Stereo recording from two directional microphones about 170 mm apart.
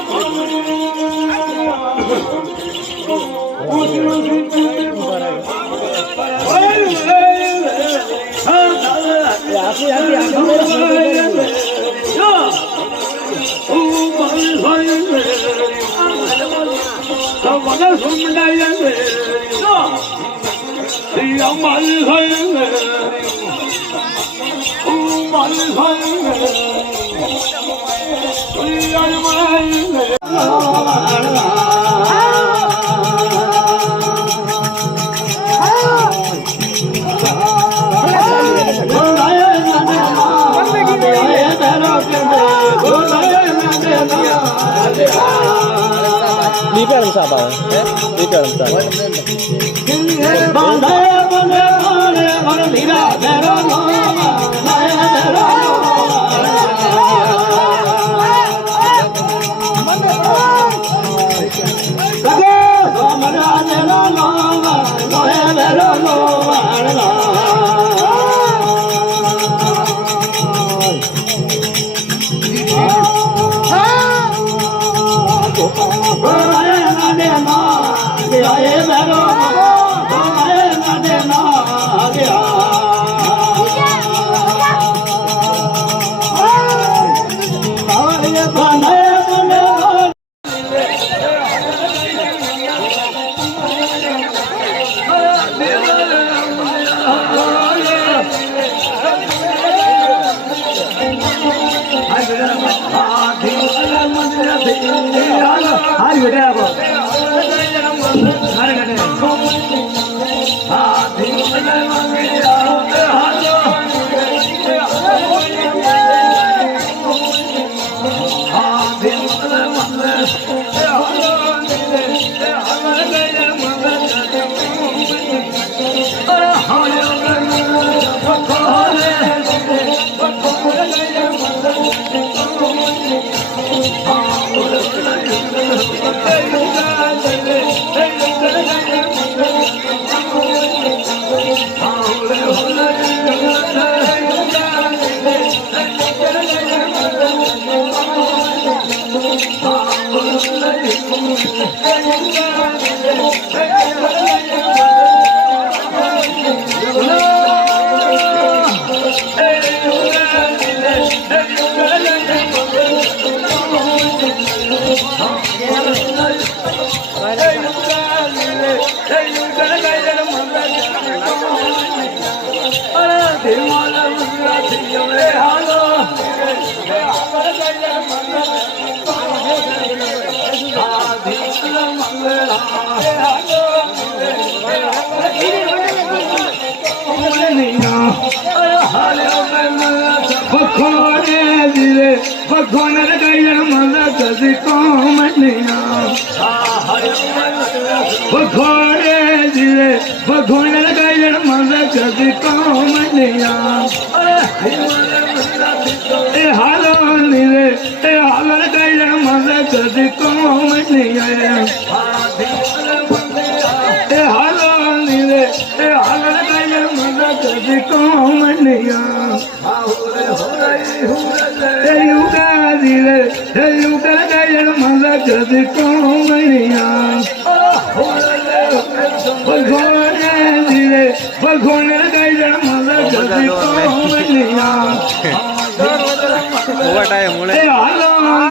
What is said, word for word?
Lipat sa ba? Eh? Lipat sa. What I am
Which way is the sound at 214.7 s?
65° left (ahead or behind).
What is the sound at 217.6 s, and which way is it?
Music, 80° left.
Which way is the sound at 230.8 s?
70° left (ahead or behind).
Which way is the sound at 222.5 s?
80° left.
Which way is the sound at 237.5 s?
55° left (ahead or behind).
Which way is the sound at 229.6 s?
70° left (ahead or behind).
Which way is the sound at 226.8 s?
65° left (ahead or behind).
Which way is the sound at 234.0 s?
65° left (ahead or behind).